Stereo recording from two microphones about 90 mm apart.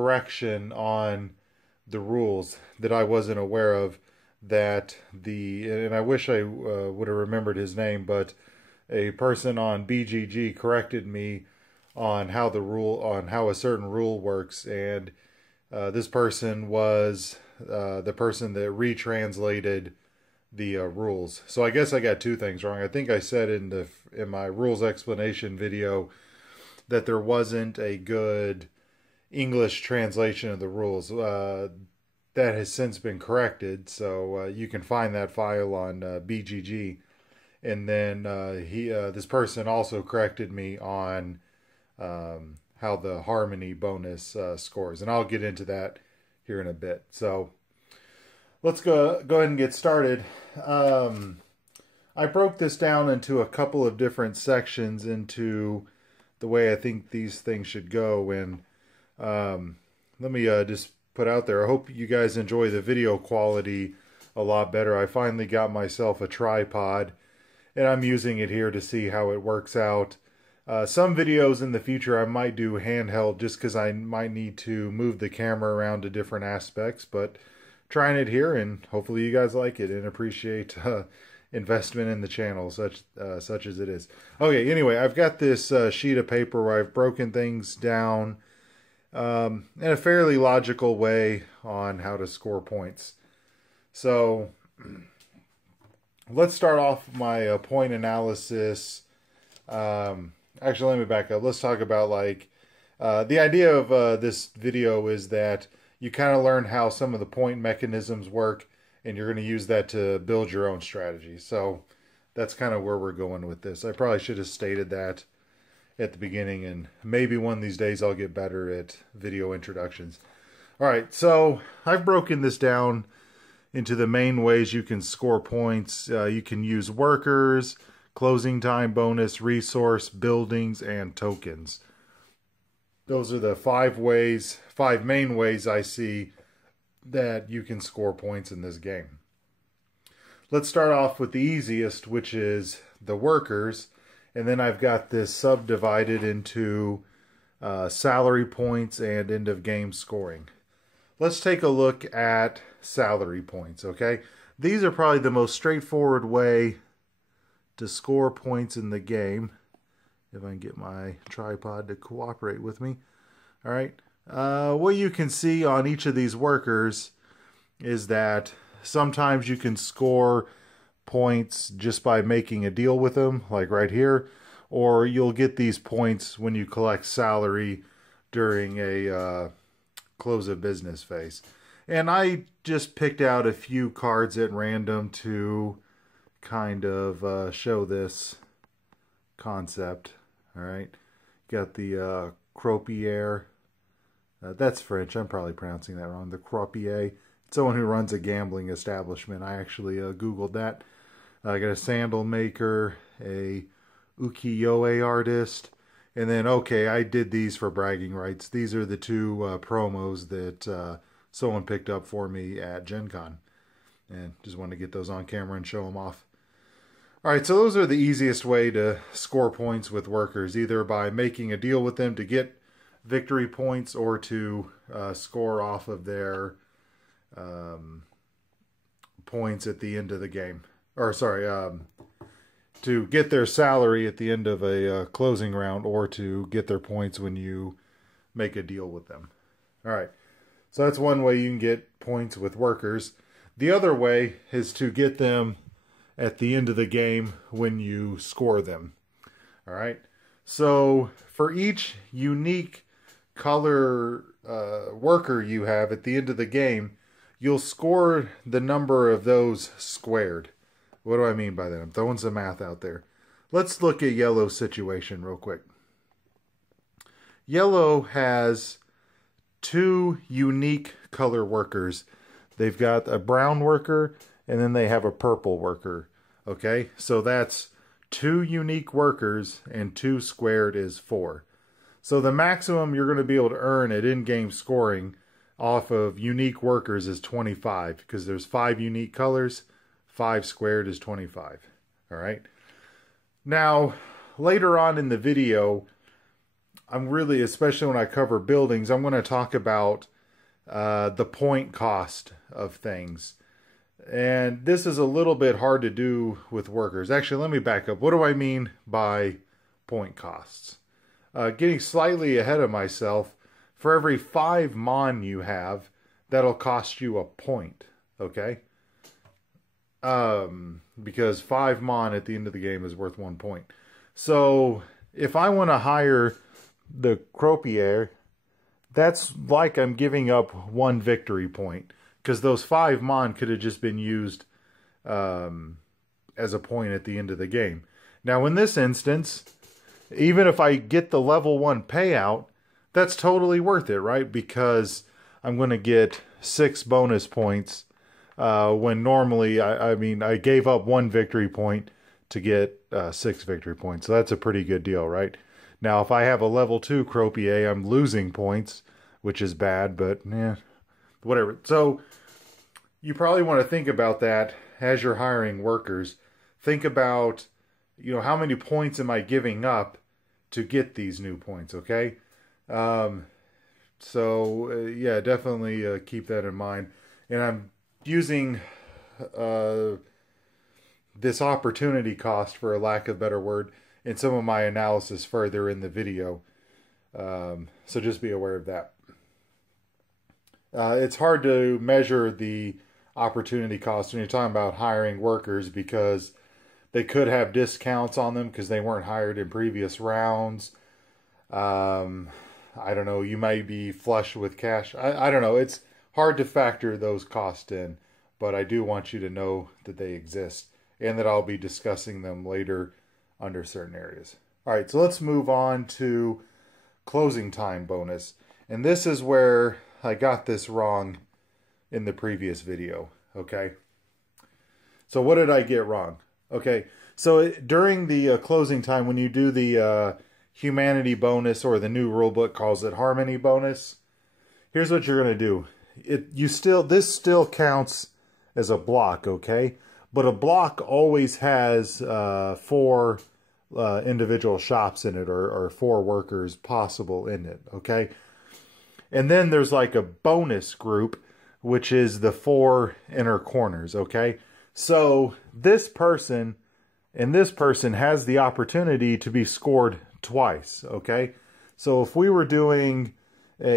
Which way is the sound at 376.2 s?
15° left (ahead or behind).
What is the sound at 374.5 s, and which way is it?
Speech, 15° left (ahead or behind).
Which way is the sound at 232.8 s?
15° left (ahead or behind).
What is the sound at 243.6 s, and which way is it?
Speech, 20° right (ahead or behind).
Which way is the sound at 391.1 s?
25° left (ahead or behind).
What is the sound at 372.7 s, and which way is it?
Speech, 25° left (ahead or behind).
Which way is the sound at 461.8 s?
35° left (ahead or behind).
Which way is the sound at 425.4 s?
35° left (ahead or behind).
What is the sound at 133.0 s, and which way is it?
Speech, 70° left (ahead or behind).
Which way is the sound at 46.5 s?
Centre (ahead or behind).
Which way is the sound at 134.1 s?
Centre (ahead or behind).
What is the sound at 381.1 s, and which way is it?
Speech, 5° left (ahead or behind).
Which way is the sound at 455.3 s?
25° left (ahead or behind).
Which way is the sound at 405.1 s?
Centre (ahead or behind).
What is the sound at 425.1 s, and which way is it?
Speech, 25° left (ahead or behind).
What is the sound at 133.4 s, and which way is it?
Speech, 50° left (ahead or behind).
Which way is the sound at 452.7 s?
10° left (ahead or behind).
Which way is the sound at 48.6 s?
15° left (ahead or behind).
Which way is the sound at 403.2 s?
10° left (ahead or behind).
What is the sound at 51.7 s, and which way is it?
Speech, 55° left (ahead or behind).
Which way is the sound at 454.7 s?
45° left (ahead or behind).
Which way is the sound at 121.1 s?
15° left (ahead or behind).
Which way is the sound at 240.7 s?
35° left (ahead or behind).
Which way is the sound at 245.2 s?
90° right.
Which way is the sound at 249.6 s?
10° left (ahead or behind).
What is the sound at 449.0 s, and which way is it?
Speech, 25° left (ahead or behind).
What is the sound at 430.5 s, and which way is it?
Speech, 5° left (ahead or behind).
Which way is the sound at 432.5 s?
25° left (ahead or behind).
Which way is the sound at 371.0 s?
15° left (ahead or behind).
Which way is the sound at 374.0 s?
5° left (ahead or behind).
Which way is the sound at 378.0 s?
Centre (ahead or behind).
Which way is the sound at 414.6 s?
30° left (ahead or behind).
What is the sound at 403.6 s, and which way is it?
Speech, 5° right (ahead or behind).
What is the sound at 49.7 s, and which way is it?
Speech, 40° left (ahead or behind).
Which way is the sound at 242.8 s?
Centre (ahead or behind).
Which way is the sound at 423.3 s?
20° left (ahead or behind).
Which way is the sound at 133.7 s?
15° left (ahead or behind).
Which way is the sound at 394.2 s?
15° left (ahead or behind).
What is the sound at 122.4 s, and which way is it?
Speech, 5° left (ahead or behind).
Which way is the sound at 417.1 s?
30° left (ahead or behind).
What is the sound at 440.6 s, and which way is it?
Speech, 25° left (ahead or behind).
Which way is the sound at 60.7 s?
15° right (ahead or behind).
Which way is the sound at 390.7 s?
45° left (ahead or behind).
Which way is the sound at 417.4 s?
15° left (ahead or behind).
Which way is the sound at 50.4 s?
60° left (ahead or behind).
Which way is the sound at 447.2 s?
30° left (ahead or behind).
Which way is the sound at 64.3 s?
15° left (ahead or behind).